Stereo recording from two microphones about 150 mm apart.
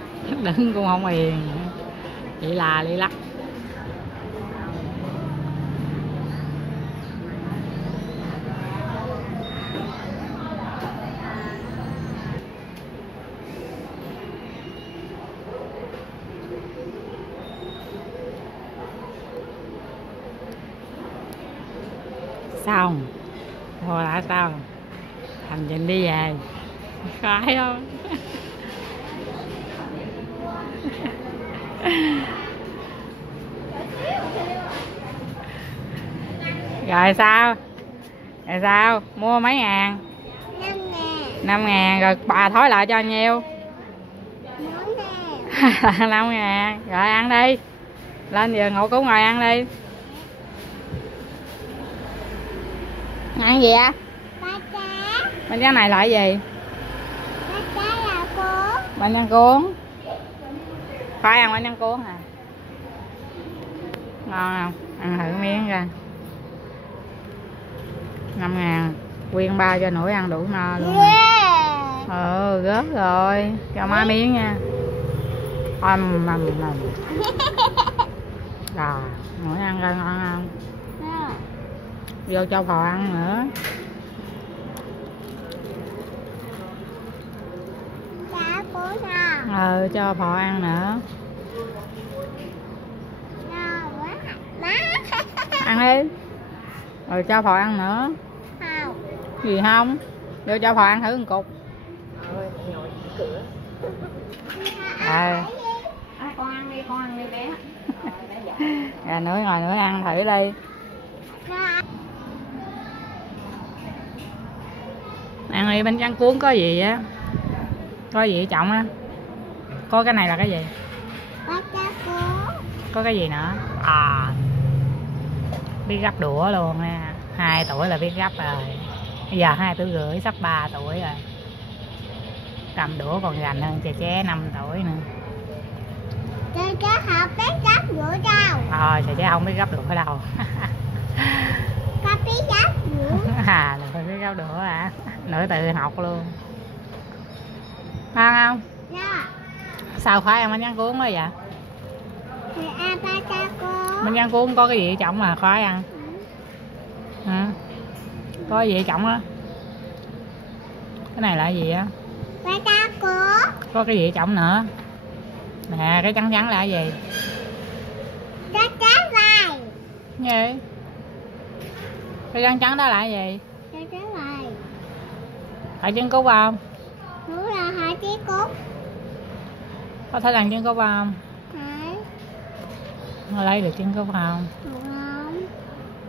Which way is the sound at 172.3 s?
25° right (ahead or behind).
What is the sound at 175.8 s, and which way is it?
A woman's voice, 25° right (ahead or behind).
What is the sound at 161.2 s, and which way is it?
A woman's voice, 30° right (ahead or behind).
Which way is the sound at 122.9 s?
15° right (ahead or behind).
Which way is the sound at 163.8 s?
30° right (ahead or behind).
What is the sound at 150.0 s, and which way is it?
A woman's voice, 20° right (ahead or behind).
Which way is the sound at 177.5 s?
5° left (ahead or behind).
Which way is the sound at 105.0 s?
15° left (ahead or behind).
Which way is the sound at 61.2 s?
20° left (ahead or behind).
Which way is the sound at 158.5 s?
30° right (ahead or behind).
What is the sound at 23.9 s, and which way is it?
Speech, 40° right (ahead or behind).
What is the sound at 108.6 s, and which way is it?
Speech, 15° left (ahead or behind).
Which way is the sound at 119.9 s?
20° right (ahead or behind).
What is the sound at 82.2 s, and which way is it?
Speech, 30° left (ahead or behind).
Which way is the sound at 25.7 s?
35° right (ahead or behind).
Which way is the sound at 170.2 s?
25° right (ahead or behind).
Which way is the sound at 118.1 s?
20° right (ahead or behind).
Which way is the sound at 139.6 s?
20° right (ahead or behind).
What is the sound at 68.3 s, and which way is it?
Speech, centre (ahead or behind).